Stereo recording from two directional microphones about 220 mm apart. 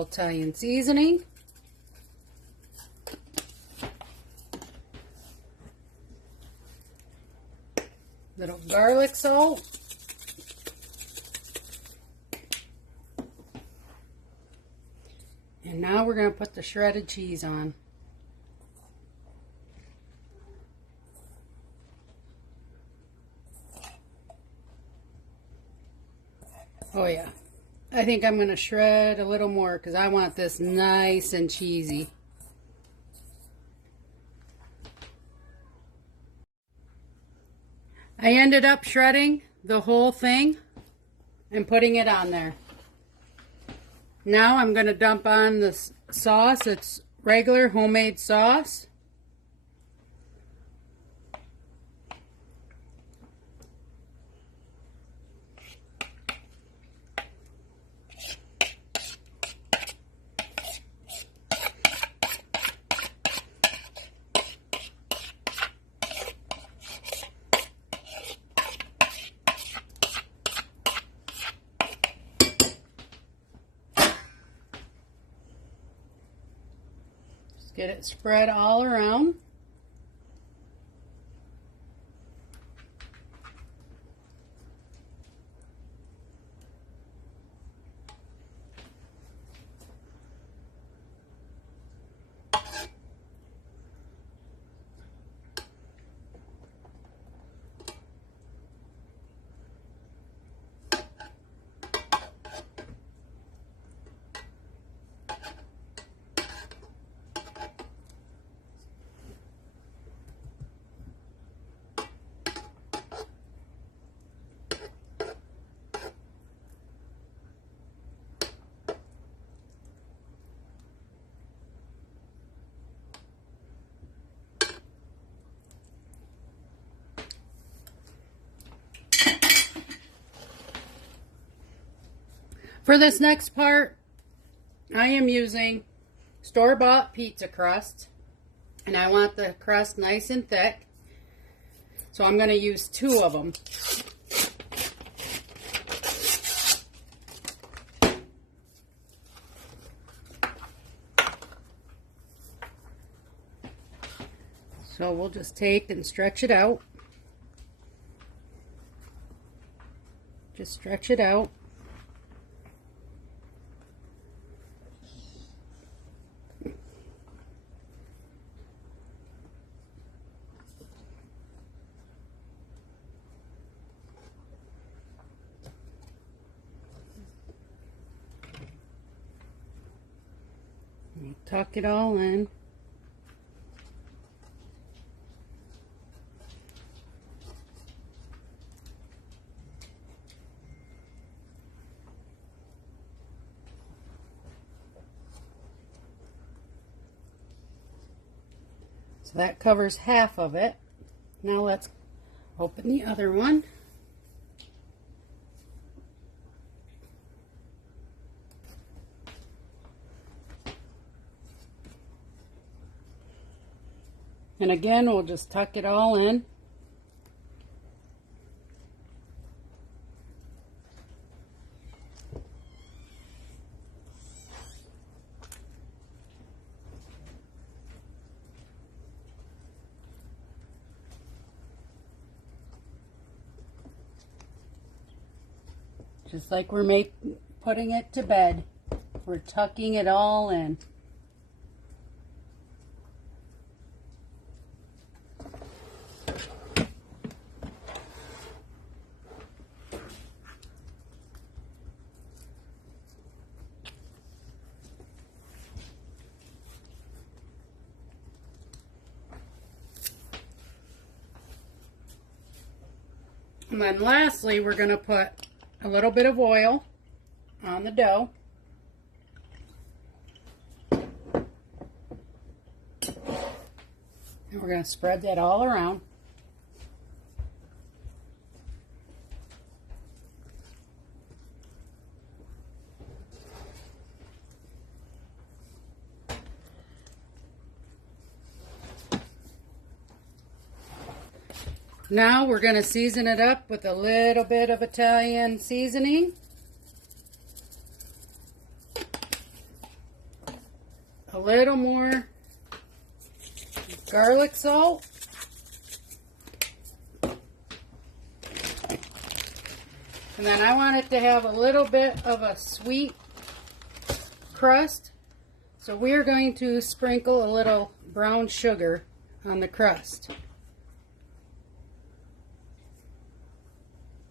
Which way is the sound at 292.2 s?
55° right (ahead or behind).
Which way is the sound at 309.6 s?
45° right (ahead or behind).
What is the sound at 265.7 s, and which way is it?
A woman's voice, 45° right (ahead or behind).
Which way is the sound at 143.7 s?
25° right (ahead or behind).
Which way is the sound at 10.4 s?
Centre (ahead or behind).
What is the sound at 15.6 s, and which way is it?
Speech, 45° right (ahead or behind).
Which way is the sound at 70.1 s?
5° left (ahead or behind).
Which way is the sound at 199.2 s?
35° right (ahead or behind).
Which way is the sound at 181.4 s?
40° right (ahead or behind).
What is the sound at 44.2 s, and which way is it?
Speech, 50° right (ahead or behind).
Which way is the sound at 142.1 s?
50° right (ahead or behind).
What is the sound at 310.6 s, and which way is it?
Speech, 50° right (ahead or behind).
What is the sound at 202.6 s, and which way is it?
A woman's voice, 40° right (ahead or behind).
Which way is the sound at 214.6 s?
30° right (ahead or behind).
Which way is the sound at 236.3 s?
25° right (ahead or behind).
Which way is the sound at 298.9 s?
30° right (ahead or behind).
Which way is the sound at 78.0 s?
35° right (ahead or behind).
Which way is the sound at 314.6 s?
50° right (ahead or behind).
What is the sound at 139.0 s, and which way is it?
Speech, 50° right (ahead or behind).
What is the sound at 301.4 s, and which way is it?
Speech, 50° right (ahead or behind).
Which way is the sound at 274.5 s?
45° right (ahead or behind).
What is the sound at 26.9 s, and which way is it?
Speech, 45° right (ahead or behind).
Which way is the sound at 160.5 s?
40° right (ahead or behind).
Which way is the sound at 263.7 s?
55° right (ahead or behind).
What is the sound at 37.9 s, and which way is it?
Speech, 45° right (ahead or behind).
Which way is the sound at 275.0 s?
30° right (ahead or behind).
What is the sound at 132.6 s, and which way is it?
Speech, 45° right (ahead or behind).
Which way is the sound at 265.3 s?
20° right (ahead or behind).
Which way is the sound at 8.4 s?
50° right (ahead or behind).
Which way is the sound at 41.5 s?
50° right (ahead or behind).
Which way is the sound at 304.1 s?
40° right (ahead or behind).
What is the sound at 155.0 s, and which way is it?
Speech, 40° right (ahead or behind).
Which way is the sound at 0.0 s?
45° right (ahead or behind).